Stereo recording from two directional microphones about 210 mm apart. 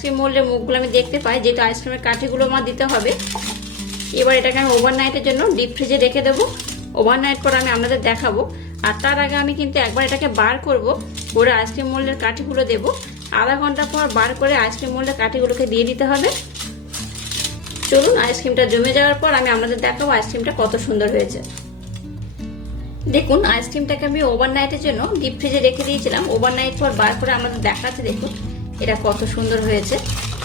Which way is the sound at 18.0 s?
40° left (ahead or behind).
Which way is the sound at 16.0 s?
55° left (ahead or behind).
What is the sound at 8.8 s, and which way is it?
A woman's voice, 50° left (ahead or behind).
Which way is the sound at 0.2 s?
50° left (ahead or behind).